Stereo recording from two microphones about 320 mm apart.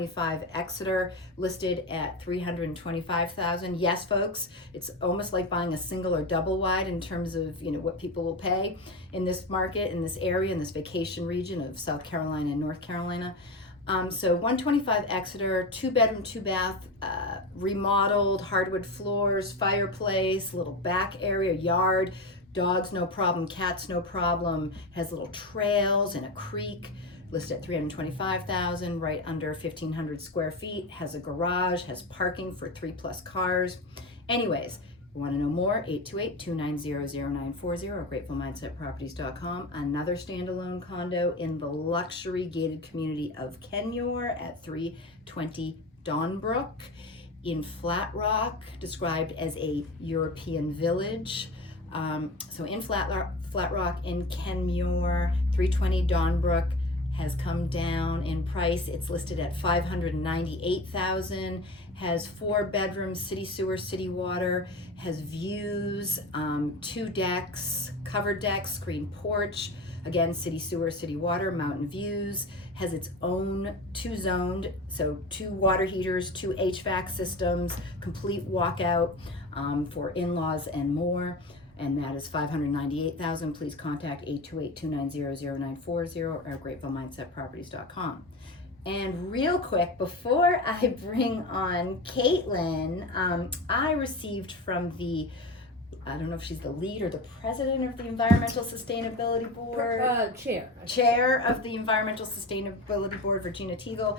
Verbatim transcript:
twenty-five Exeter listed at three hundred twenty-five thousand dollars. Yes, folks, it's almost like buying a single or double wide in terms of, you know, what people will pay in this market, in this area, in this vacation region of South Carolina and North Carolina. Um, so one twenty-five Exeter, two bedroom, two bath, uh, remodeled, hardwood floors, fireplace, little back area, yard, dogs no problem, cats no problem, has little trails and a creek, listed at three hundred twenty-five thousand dollars, right under fifteen hundred square feet, has a garage, has parking for three plus cars. Anyways, you want to know more, eight two eight, two nine zero, zero nine four zero, grateful mindset properties dot com. Another standalone condo in the luxury gated community of Kenmure at three twenty Dawnbrook in Flat Rock, described as a European village. Um, so in Flat Rock, Flat Rock in Kenmure, three twenty Dawnbrook has come down in price. It's listed at five hundred ninety-eight thousand dollars, has four bedrooms, city sewer, city water, has views, um, two decks, covered decks, screen porch, again, city sewer, city water, mountain views, has its own two zoned, so two water heaters, two H V A C systems, complete walkout um, for in-laws and more. And that is five hundred ninety-eight thousand dollars. Please contact eight two eight, two nine zero, zero nine four zero or grateful mindset properties dot com. And real quick, before I bring on Caitlin, um, I received from the, I don't know if she's the lead or the president of the Environmental Sustainability Board. Uh, chair. Chair of the Environmental Sustainability Board, Virginia Teagle,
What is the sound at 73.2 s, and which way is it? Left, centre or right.
Speech, centre.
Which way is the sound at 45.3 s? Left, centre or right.
Centre.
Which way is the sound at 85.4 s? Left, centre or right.
Centre.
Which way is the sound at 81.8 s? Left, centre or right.
Centre.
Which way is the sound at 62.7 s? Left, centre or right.
Centre.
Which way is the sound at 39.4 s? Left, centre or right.
Centre.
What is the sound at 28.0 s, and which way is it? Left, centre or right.
Speech, centre.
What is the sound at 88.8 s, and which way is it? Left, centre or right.
A woman's voice, centre.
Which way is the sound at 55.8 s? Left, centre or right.
Centre.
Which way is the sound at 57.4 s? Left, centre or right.
Centre.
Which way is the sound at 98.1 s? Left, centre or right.
Centre.